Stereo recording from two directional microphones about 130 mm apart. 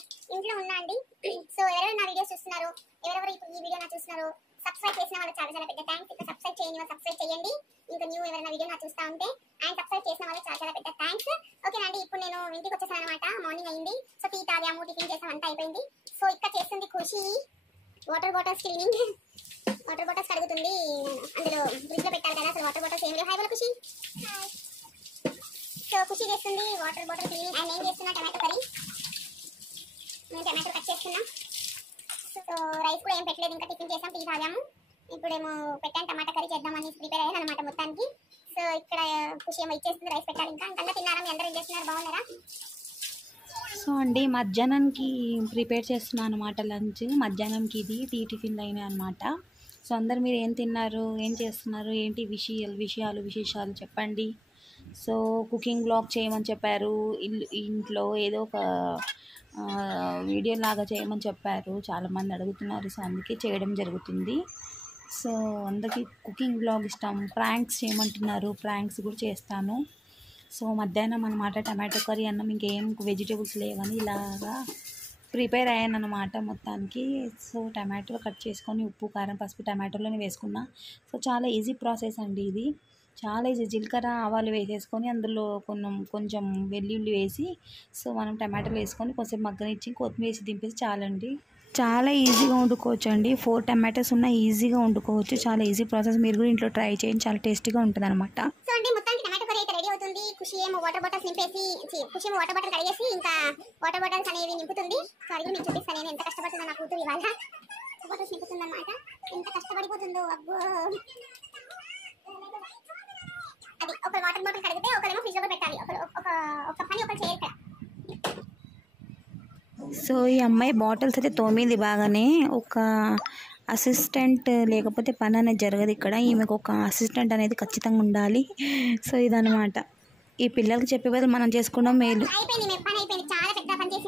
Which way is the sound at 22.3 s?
50° left (ahead or behind).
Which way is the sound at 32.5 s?
10° left (ahead or behind).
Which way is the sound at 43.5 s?
Centre (ahead or behind).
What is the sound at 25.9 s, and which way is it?
A child's voice, 10° left (ahead or behind).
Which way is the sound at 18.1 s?
40° left (ahead or behind).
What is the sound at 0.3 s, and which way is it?
A child's voice, 10° left (ahead or behind).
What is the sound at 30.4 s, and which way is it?
Speech, 55° right (ahead or behind).